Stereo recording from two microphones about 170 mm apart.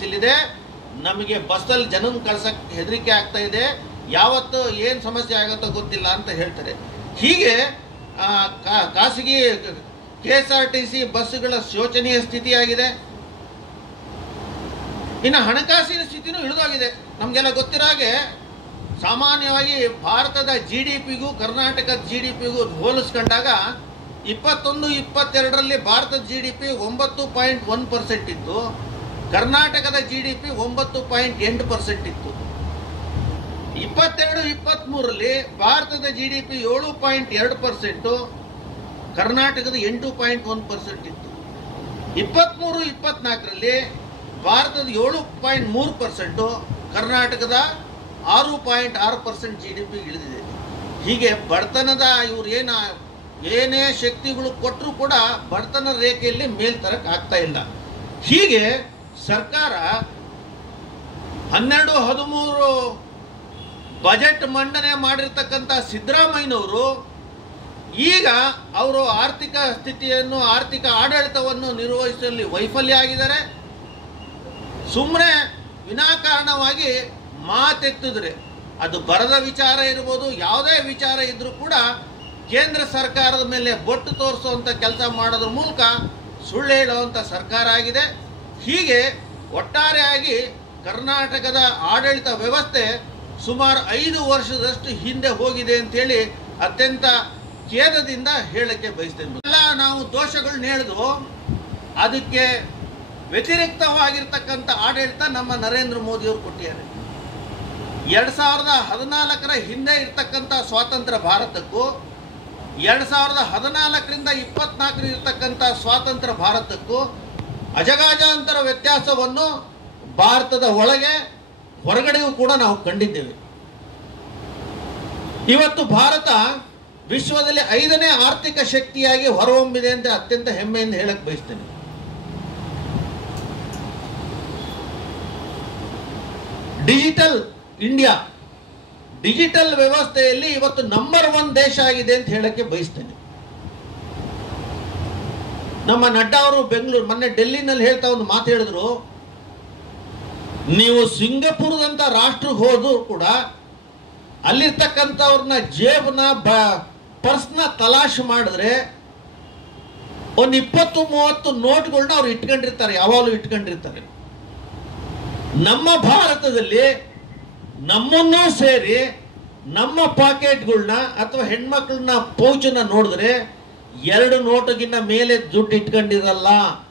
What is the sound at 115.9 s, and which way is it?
A man's voice, 70° left (ahead or behind).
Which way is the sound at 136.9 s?
65° left (ahead or behind).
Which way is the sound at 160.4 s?
65° left (ahead or behind).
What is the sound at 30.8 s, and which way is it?
A man's voice, 70° left (ahead or behind).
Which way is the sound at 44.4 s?
70° left (ahead or behind).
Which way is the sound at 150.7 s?
65° left (ahead or behind).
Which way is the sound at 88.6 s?
70° left (ahead or behind).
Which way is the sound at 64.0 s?
70° left (ahead or behind).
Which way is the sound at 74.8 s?
70° left (ahead or behind).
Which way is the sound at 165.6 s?
65° left (ahead or behind).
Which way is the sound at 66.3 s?
70° left (ahead or behind).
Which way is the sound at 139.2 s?
65° left (ahead or behind).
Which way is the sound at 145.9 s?
65° left (ahead or behind).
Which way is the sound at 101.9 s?
70° left (ahead or behind).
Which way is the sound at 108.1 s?
65° left (ahead or behind).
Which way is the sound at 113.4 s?
65° left (ahead or behind).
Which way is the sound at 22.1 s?
70° left (ahead or behind).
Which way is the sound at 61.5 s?
70° left (ahead or behind).